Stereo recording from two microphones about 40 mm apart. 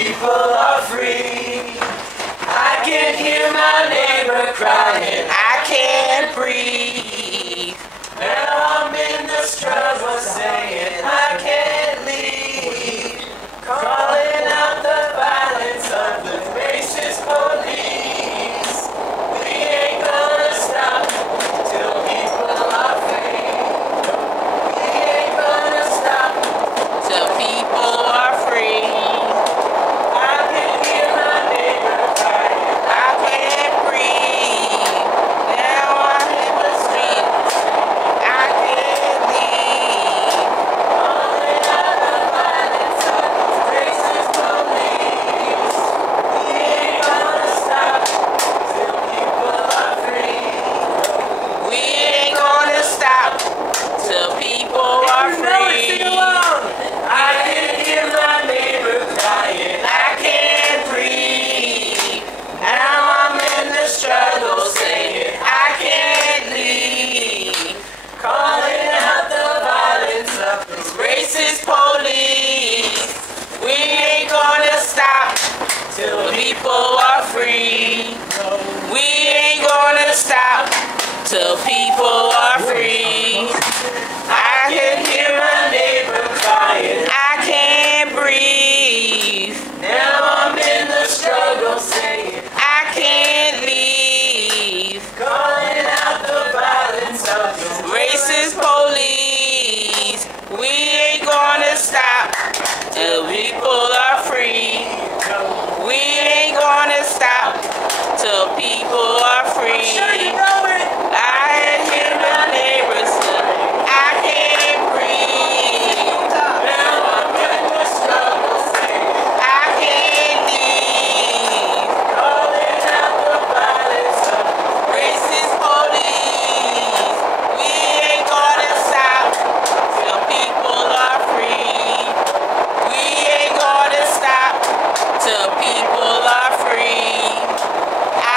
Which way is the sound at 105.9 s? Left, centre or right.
Left.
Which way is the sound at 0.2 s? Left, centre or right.
Left.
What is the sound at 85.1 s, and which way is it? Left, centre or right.
Choir, centre.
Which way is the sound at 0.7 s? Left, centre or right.
Left.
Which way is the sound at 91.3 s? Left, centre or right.
Centre.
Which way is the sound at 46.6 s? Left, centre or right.
Left.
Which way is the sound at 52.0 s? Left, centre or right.
Centre.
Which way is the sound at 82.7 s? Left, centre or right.
Centre.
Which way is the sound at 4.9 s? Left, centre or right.
Centre.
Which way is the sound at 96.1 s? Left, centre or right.
Centre.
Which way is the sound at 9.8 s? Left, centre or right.
Left.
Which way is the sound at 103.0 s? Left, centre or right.
Left.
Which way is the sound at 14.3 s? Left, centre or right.
Left.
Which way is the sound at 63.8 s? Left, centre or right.
Left.